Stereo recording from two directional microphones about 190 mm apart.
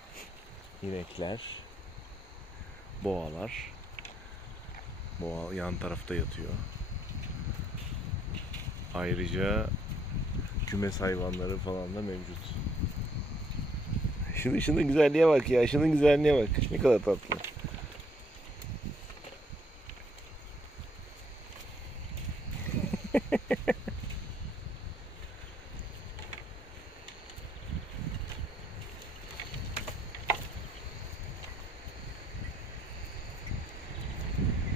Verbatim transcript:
İnekler, boğalar. Boğa yan tarafta yatıyor. Ayrıca kümes hayvanları falan da mevcut. Şunun, şunun güzelliğe bak ya, şunun güzelliğe bak. Ne kadar tatlı.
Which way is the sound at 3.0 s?
Centre (ahead or behind).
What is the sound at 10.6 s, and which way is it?
Speech, 20° left (ahead or behind).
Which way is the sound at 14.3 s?
10° left (ahead or behind).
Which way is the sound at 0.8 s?
30° left (ahead or behind).